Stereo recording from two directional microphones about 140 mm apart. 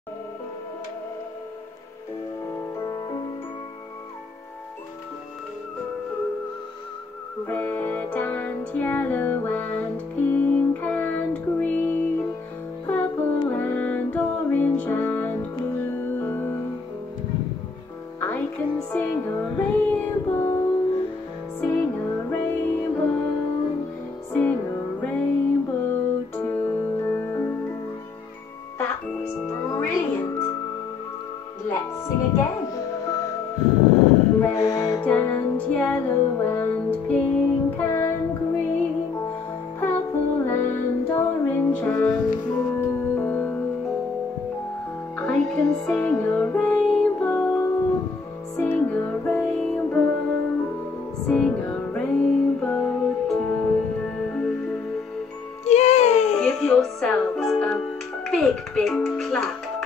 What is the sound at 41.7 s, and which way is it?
Music, 15° left (ahead or behind).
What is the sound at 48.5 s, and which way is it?
Music, 10° left (ahead or behind).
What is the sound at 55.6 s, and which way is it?
Music, 55° left (ahead or behind).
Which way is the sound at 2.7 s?
20° left (ahead or behind).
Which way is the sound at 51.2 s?
5° left (ahead or behind).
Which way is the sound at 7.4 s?
15° left (ahead or behind).